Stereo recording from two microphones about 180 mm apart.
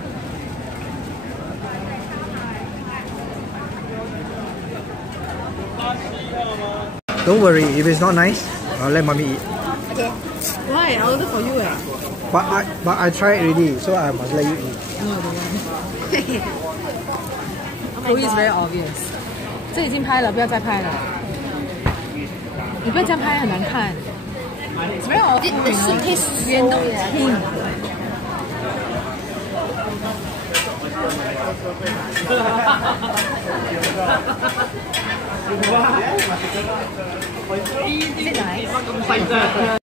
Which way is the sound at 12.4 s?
10° right (ahead or behind).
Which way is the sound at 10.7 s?
35° left (ahead or behind).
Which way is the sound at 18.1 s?
60° left (ahead or behind).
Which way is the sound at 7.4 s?
10° left (ahead or behind).